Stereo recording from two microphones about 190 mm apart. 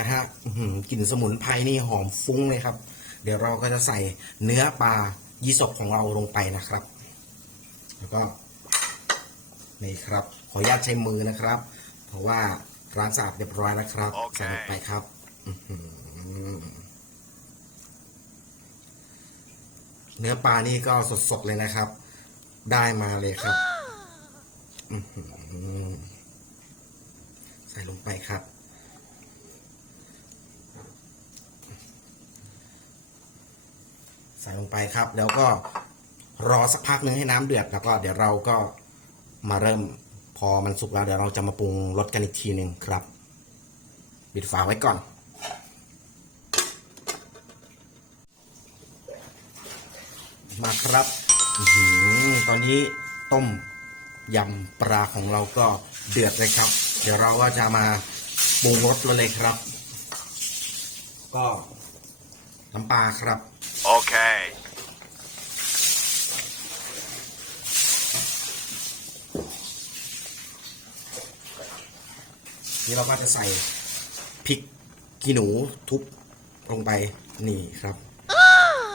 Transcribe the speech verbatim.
นะฮะกลิ่นสมุนไพรนี่หอมฟุ้งเลยครับเดี๋ยวเราก็จะใส่เนื้อปลายี่สกของเราลงไปนะครับแล้วก็นี่ครับขออนุญาตใช้มือนะครับเพราะว่าร้านสะอาดเรียบร้อยแล้วครับ okay. ใส่ลงไปครับเนื้อปลานี่ก็สดๆเลยนะครับได้มาเลยครับใส่ลงไปครับใส่ลงไปครับแล้วก็รอสักพักนึงให้น้ำเดือดแล้วก็เดี๋ยวเราก็มาเริ่มพอมันสุกแล้วเดี๋ยวเราจะมาปรุงรสกันอีกทีหนึ่งครับปิดฝาไว้ก่อนมาครับตอนนี้ต้มยำปลาของเราก็เดือดเลยครับเดี๋ยวเราก็จะมาปรุงรสเลยครับก็น้ำปลาครับโอเคนี่เราก็จะใส่พริกขี้หนูทุบลงไปนี่ครับ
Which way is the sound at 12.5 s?
55° left (ahead or behind).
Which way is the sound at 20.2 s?
55° left (ahead or behind).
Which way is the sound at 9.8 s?
50° left (ahead or behind).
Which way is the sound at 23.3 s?
Centre (ahead or behind).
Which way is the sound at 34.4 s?
50° left (ahead or behind).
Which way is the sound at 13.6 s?
55° left (ahead or behind).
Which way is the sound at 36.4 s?
45° left (ahead or behind).